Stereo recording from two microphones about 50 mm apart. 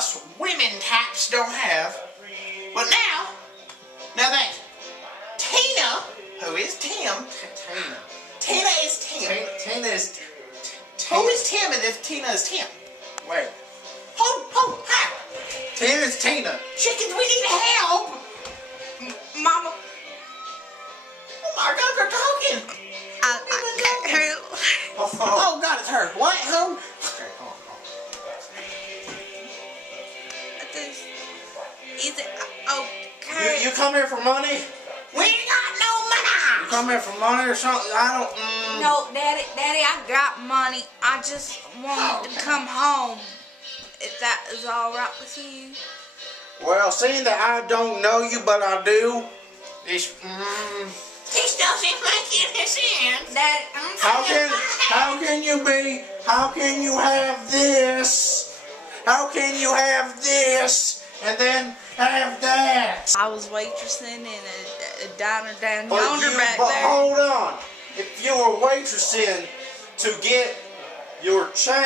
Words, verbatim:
women types don't have. But now, now that Tina, who is Tim, Tina, Tina is Tim. Tina is. Who is Tim and if Tina is Tim? Wait. Ho, ho, hi. Tina is Tina. Chickens, we need help. M Mama. Oh my God, they're talking. I, I, her. Oh, oh God, it's her. What? Who? Okay, come on, come on. This, is it okay? You, you come here for money? We ain't got no money. You come here for money or something? I don't. Mm. No, Daddy, Daddy, I got money. I just wanted oh, okay. to come home. If that is all right with you. Well, seeing that I don't know you, but I do. This. Mm, This doesn't make any sense. That I'm how can how can you be? How can you have this? How can you have this and then have that? I was waitressing in a, a diner down but yonder you, back but there. Hold on. If you were waitressing to get your change.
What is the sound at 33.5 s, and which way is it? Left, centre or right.
A man's voice, right.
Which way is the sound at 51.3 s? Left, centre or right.
Centre.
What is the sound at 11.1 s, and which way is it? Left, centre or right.
A woman's voice, centre.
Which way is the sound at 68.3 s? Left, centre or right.
Right.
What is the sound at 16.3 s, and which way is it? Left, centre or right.
A woman's voice, centre.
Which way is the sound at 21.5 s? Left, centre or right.
Right.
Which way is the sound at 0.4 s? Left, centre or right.
Centre.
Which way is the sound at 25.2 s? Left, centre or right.
Right.